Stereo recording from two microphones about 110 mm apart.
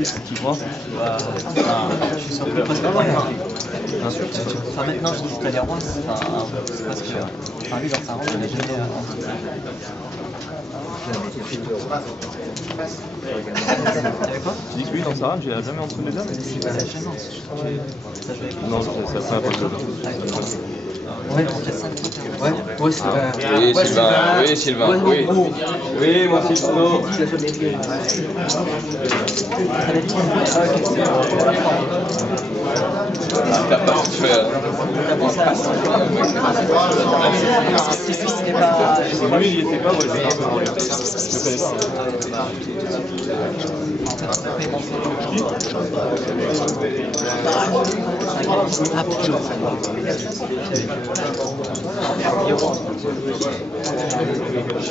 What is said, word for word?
Tu vois bah, enfin, je suis presque pas grave. Enfin, maintenant je dis c'est-à-dire moi, enfin, c'est parce que enfin, lui dans sa rang, je l'ai jamais entendu. Tu dis que lui dans sa rame, je l'ai jamais entendu là? C'est pas la gênance. Non, ça fait un peu de ouais, ouais, ouais, c'est vrai. Oui, ouais, Sylvain, oui, Sylvain, ouais, oui. Oui, oui, moi c'est Sylvain. T'as pas tout fait. Lui, il était pas, moi, je le connais pas. Ah,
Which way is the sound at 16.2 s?
5° left (ahead or behind).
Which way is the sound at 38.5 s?
25° left (ahead or behind).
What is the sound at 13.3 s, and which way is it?
Speech, 25° left (ahead or behind).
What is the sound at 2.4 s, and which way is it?
A man's voice, 5° left (ahead or behind).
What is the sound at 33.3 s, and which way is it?
Speech, 5° left (ahead or behind).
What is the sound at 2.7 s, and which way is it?
Speech, 25° left (ahead or behind).